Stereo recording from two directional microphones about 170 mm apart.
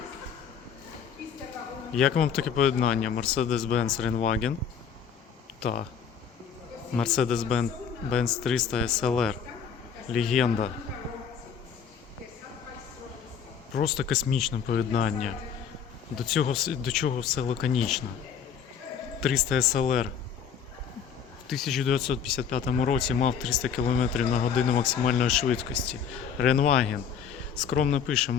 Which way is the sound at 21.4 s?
Centre (ahead or behind).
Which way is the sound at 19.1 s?
Centre (ahead or behind).